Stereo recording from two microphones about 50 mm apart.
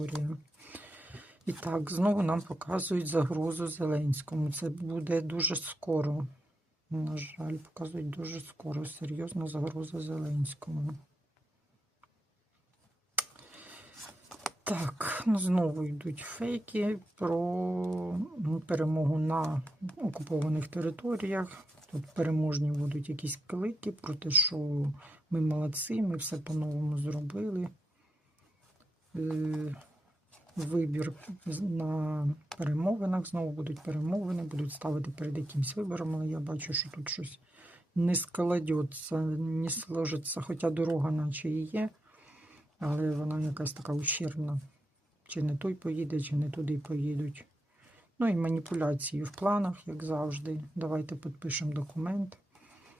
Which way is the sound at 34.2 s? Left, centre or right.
Centre.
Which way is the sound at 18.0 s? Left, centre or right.
Right.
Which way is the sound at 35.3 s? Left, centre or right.
Right.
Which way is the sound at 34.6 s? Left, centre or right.
Right.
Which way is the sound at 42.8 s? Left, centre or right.
Right.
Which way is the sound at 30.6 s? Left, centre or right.
Right.